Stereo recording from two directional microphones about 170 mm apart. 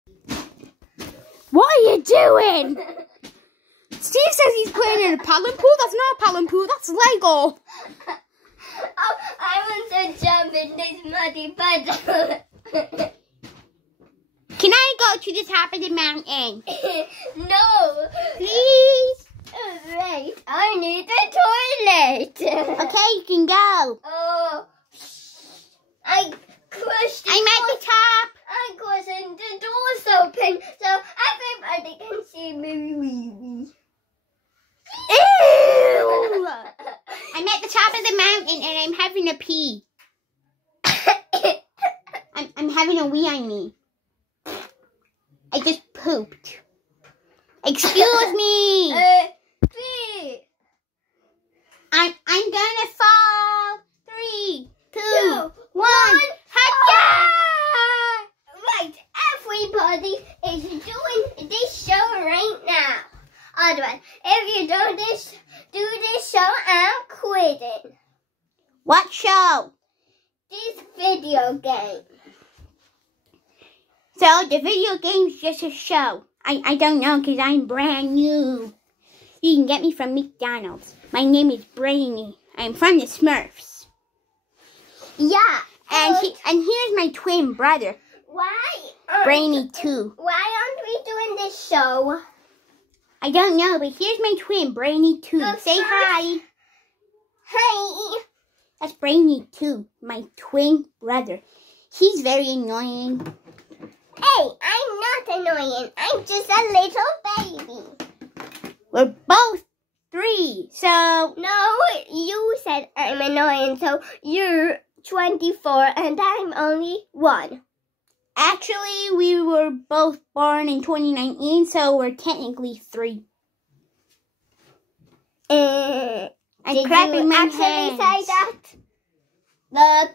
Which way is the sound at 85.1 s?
20° left (ahead or behind).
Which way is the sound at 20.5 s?
15° right (ahead or behind).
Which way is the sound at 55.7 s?
10° right (ahead or behind).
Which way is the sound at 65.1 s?
25° left (ahead or behind).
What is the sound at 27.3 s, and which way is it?
Speech, centre (ahead or behind).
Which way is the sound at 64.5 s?
15° left (ahead or behind).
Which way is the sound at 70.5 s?
20° left (ahead or behind).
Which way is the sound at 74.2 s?
20° right (ahead or behind).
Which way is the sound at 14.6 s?
5° right (ahead or behind).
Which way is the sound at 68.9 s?
20° right (ahead or behind).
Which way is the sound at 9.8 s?
65° right (ahead or behind).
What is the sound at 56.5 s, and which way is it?
Screaming, 5° right (ahead or behind).